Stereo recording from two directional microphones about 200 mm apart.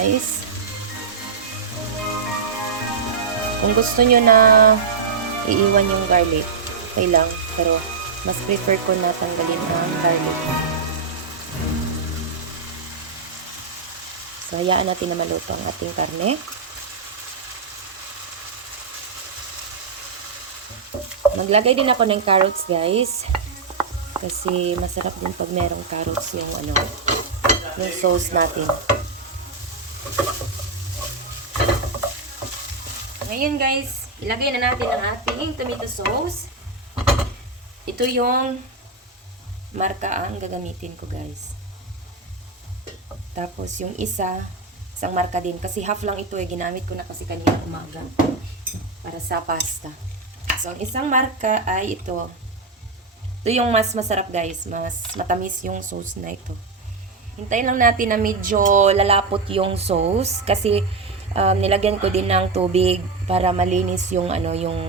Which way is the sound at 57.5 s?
40° right (ahead or behind).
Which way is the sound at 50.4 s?
35° right (ahead or behind).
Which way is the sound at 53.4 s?
30° right (ahead or behind).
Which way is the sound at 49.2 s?
50° right (ahead or behind).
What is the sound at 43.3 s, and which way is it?
Speech, 35° right (ahead or behind).